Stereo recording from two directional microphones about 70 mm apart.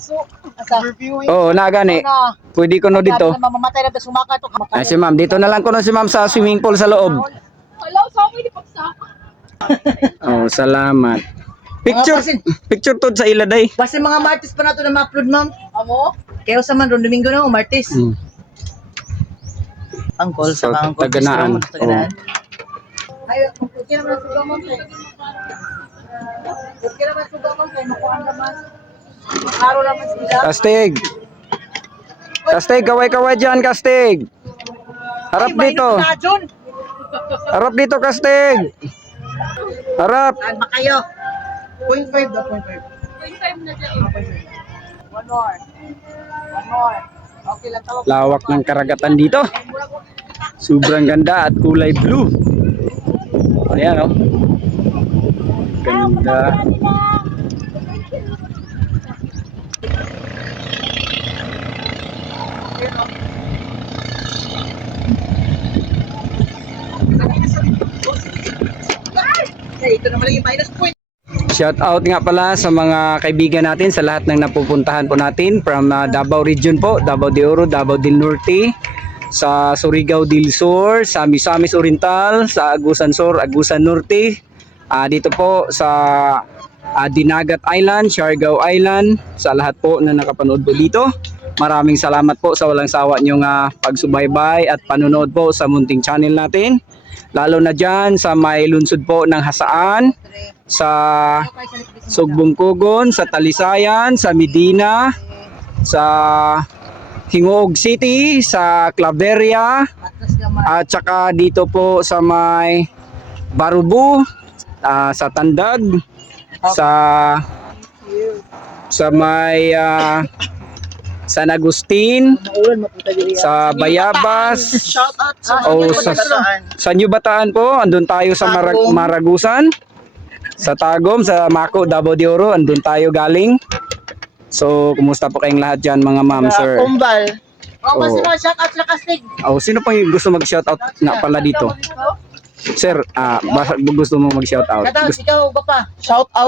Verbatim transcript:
So, asa reviewing. Oh, na gani. Pwede ko no dito. Mamamatay na sumaka to. Ay si ma'am, dito na lang ko no si ma'am sa swimming pool sa loob. Hello, sa mo di pagsaka. Oh, salamat. Picture picture to sa ila day. Basta mga martis pa nato na ma-upload ma'am. Amo? Kayo sa man ron Domingo na o martis. Hmm. Angkol sa so, angkol. Taganaan. Taganaan. Ayo, okay naman sa gamon kay. Okay naman sa gamon kay makuan naman. Araw naman sila. Kastig. Kastig, kaway-kaway dyan, Kastig. Harap dito. Harap dito, Kastig. Harap. Saan ba kayo? zero point five na, zero point five. zero point five na dyan. One more. One more. Okay lang tawag. Lawak ng karagatan dito. Sobrang ganda at kulay blue. Ayan, oh. Ganda. Ito naman yung minus point. Shout out nga pala sa mga kaibigan natin sa lahat ng napupuntahan po natin from uh, Davao Region po, Davao de Oro, Davao del Norte, sa Surigao del Sur, sa Misamis Oriental, sa Agusan Sur, Agusan Norte, uh, dito po sa uh, Dinagat Island, Siargao Island, sa lahat po na nakapanood po dito. Maraming salamat po sa walang sawa nyong uh, pagsubaybay at panonood po sa munting channel natin. Lalo na dyan sa may lungsod po ng Hasaan, sa Sugbungkugon, sa Talisayan, sa Medina, sa Hingoog City, sa Claveria, at saka dito po sa may Barubu, uh, sa Tandag, sa sa may uh, San Agustin, sa Bayabas, o sa, sa New Bataan po, andun tayo sa Marag Maragusan, sa Tagum, sa Mako, Davao de Oro, andun tayo galing. So, kumusta po kayong lahat dyan mga ma'am, sir? Kumbal. O, sino shoutout sa Kastig? O, sino pang gusto mag-shoutout nga pala dito? Sir, ah, gusto mo mag-shoutout? Shoutout, ikaw ba pa? Shoutout.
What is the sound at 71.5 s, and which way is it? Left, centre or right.
Speech, right.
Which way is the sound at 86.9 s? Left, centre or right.
Right.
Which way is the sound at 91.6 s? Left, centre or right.
Centre.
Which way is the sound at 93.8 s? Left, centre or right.
Right.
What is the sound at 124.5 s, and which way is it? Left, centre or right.
Speech, right.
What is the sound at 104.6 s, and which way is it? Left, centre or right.
Speech, centre.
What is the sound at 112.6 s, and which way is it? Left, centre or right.
Speech, right.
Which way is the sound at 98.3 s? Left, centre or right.
Centre.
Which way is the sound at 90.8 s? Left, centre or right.
Right.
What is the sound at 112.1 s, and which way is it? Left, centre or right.
Speech, centre.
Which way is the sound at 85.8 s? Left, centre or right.
Centre.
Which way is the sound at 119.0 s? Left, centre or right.
Centre.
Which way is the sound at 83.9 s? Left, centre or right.
Right.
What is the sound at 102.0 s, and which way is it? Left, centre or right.
Speech, centre.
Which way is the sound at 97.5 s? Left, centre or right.
Right.